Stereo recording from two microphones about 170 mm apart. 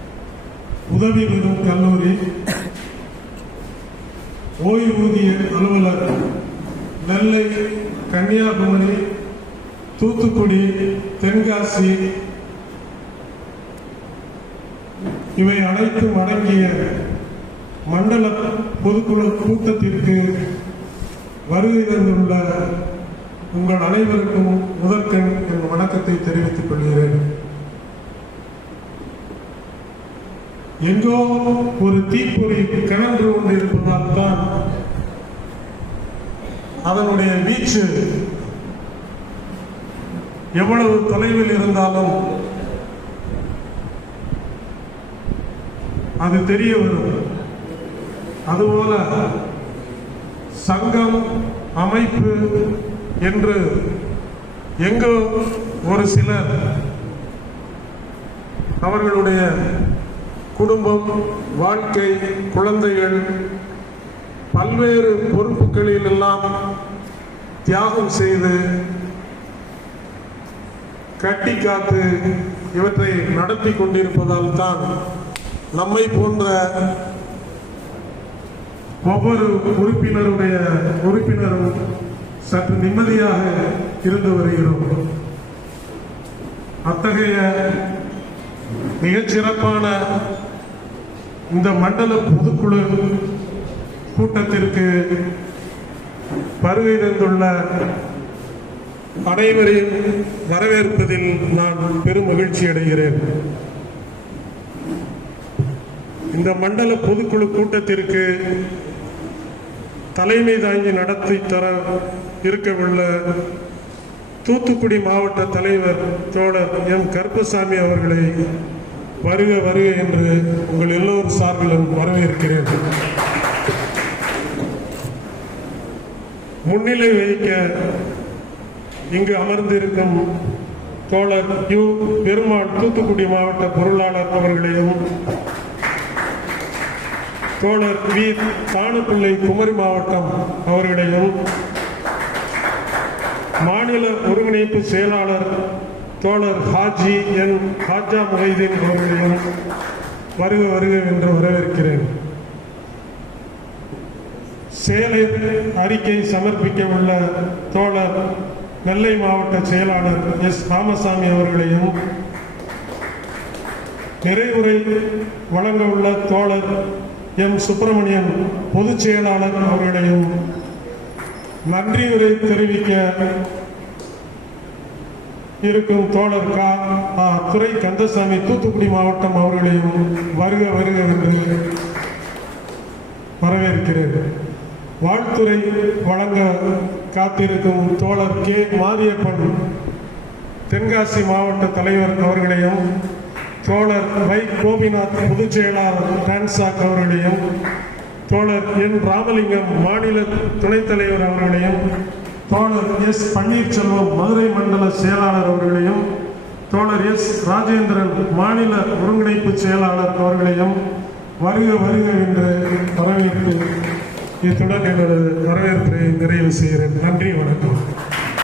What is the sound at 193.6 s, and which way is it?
A man's voice, 85° right.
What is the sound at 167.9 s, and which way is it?
A man's voice, 50° right (ahead or behind).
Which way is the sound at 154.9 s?
45° right (ahead or behind).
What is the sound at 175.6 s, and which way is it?
A man's voice, 45° right (ahead or behind).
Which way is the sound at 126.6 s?
60° right (ahead or behind).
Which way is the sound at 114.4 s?
70° right (ahead or behind).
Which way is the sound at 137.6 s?
55° right (ahead or behind).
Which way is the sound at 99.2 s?
50° right (ahead or behind).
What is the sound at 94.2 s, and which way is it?
A man's voice, 10° right (ahead or behind).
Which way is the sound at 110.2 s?
65° right (ahead or behind).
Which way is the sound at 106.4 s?
60° right (ahead or behind).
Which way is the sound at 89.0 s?
5° right (ahead or behind).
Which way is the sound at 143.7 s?
55° right (ahead or behind).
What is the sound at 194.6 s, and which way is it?
A man's voice, 45° right (ahead or behind).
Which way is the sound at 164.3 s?
50° right (ahead or behind).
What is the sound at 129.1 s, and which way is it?
A man's voice, 60° right (ahead or behind).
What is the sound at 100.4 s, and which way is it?
A man's voice, 85° right.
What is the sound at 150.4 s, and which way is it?
A man's voice, 60° right (ahead or behind).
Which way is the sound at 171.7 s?
45° right (ahead or behind).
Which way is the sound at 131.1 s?
50° right (ahead or behind).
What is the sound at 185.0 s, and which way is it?
A man's voice, 45° right (ahead or behind).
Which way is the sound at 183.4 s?
45° right (ahead or behind).